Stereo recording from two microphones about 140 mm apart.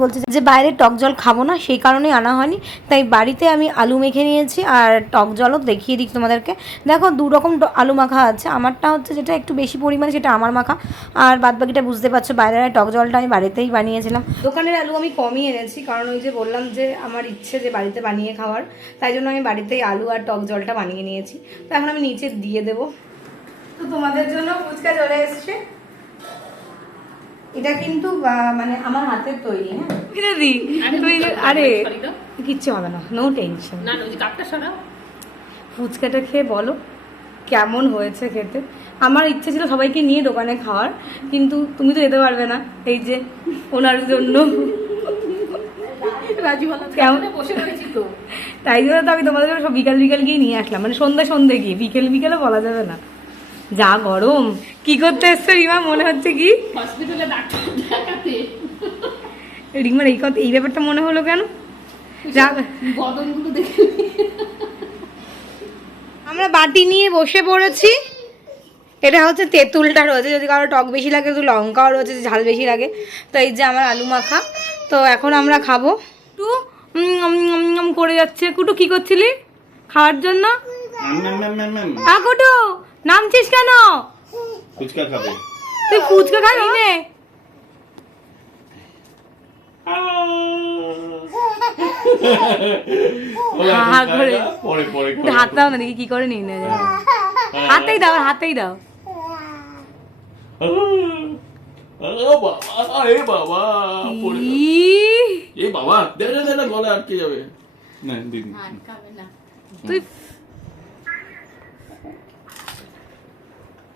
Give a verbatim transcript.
বলছে যে বাইরে টক জল খাবো না, সেই কারণে আনা হয়নি, তাই বাড়িতে আমি আলু মেখে নিয়েছি আর টক জলও দেখিয়ে দিই তোমাদেরকে। দেখো দু রকম আলু মাখা আছে, আমারটা হচ্ছে যেটা একটু বেশি পরিমাণে সেটা আমার মাখা, আর বাদ বাকিটা বুঝতে পারছো বাইরের টক জলটা আমি বাড়িতেই বানিয়েছিলাম। দোকানের আলু আমি কমই এনেছি, কারণ ওই যে বললাম যে আমার ইচ্ছে যে বাড়িতে বানিয়ে খাওয়ার, তাই জন্য আমি বাড়িতেই আলু আর টক জলটা বানিয়ে নিয়েছি। তো এখন আমি নিচে দিয়ে দেবো। তো তোমাদের জন্য ফুচকা চলে এসছে, এটা কিন্তু মানে আমার হাতের তৈরি। হ্যাঁ দিদি, আরে কিচ্ছু হবে না, নো টেনশন। ফুচকাটা খেয়ে বলো কেমন হয়েছে খেতে। আমার ইচ্ছে ছিল সবাইকে নিয়ে দোকানে খাওয়ার, কিন্তু তুমি তো যেতে পারবে না, এই যে ওনার জন্য তাই জন্য তো আমি তোমাদের সব বিকাল বিকাল গিয়ে নিয়ে আসলাম, মানে সন্ধ্যা সন্ধ্যে গিয়ে, বিকেল বিকেলে বলা যাবে না, যা গরম। কি করতে এসছো রিমা? মনে হচ্ছে কি হসপিটালে ডাক্তার দেখাতে। রিমার এই কথা, এই ব্যাপারটা মনে হলো কেন? বদনগুলো দেখে আমরা বাটি নিয়ে বসে পড়েছি। এটা হচ্ছে তেঁতুলটা রয়েছে, যদি কারো টক বেশি লাগে তো লঙ্কাও রয়েছে, ঝাল বেশি লাগে। তো এই যে আমার আলু মাখা, তো এখন আমরা খাবো। একটু করে যাচ্ছে। কুটু কি করছিলি খাওয়ার জন্য? কুটু নামছিস কেন? ফুচকা খাবে। তুই ফুচকা খাবি নে? হাত দাও না দেখি কি করে নিয়ে নেয়। হাতেই দাও, হাতেই দাও। তুই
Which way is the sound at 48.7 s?
15° left (ahead or behind).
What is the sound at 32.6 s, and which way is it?
A woman's voice, 25° left (ahead or behind).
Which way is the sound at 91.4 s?
5° left (ahead or behind).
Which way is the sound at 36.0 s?
20° left (ahead or behind).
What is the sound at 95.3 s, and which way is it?
Speech, centre (ahead or behind).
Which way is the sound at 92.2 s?
55° left (ahead or behind).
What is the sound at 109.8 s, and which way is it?
Speech, 50° left (ahead or behind).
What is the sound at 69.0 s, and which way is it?
A woman's voice, centre (ahead or behind).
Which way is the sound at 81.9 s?
5° left (ahead or behind).